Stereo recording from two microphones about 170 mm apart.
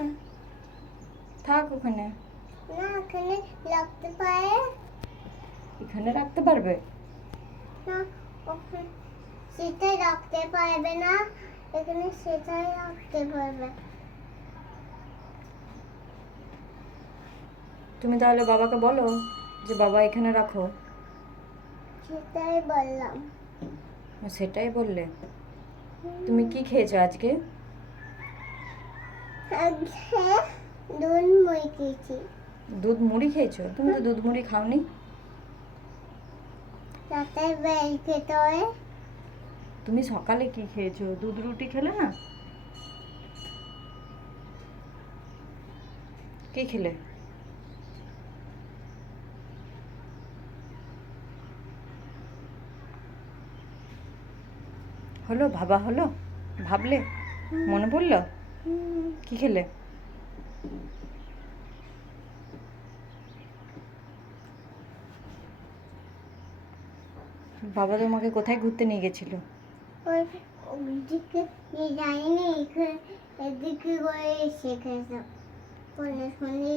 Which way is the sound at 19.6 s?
70° right (ahead or behind).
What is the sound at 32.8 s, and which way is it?
A woman's voice, 75° right (ahead or behind).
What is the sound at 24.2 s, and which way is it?
A woman's voice, 70° right (ahead or behind).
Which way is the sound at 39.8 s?
75° right (ahead or behind).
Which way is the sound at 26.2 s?
80° right.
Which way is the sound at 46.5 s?
65° right (ahead or behind).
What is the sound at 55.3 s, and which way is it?
Speech, 50° right (ahead or behind).